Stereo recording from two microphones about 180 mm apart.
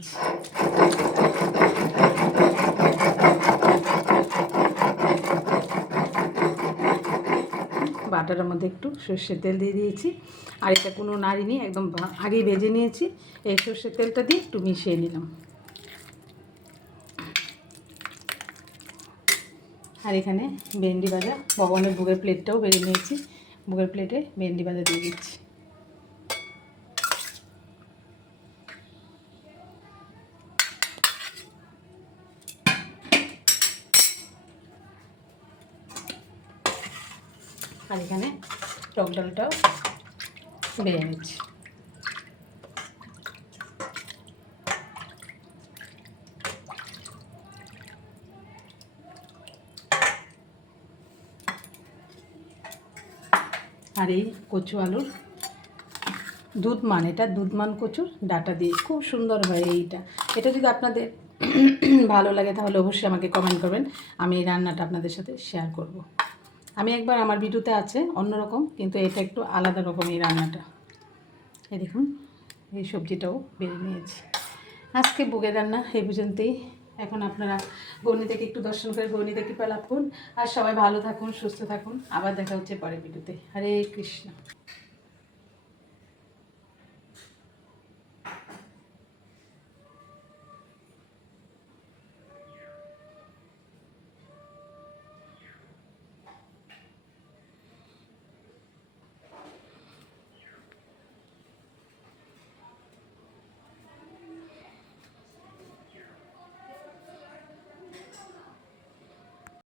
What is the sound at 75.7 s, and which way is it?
Speech, 30° left (ahead or behind).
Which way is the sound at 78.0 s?
25° left (ahead or behind).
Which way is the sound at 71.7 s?
30° left (ahead or behind).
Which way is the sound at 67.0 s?
30° left (ahead or behind).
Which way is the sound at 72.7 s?
15° left (ahead or behind).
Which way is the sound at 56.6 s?
25° left (ahead or behind).